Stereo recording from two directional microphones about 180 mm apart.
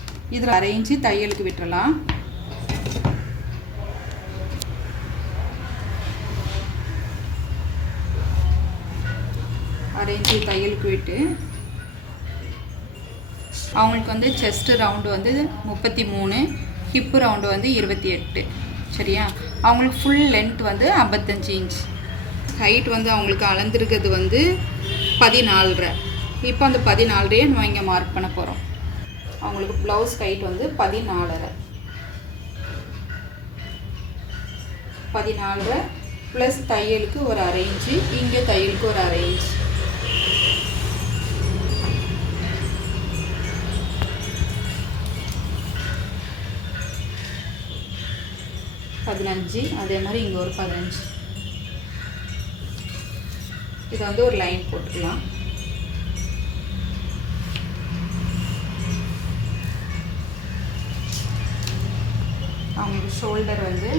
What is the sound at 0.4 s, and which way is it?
A woman's voice, 45° right (ahead or behind).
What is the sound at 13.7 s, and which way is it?
A woman's voice, 75° right (ahead or behind).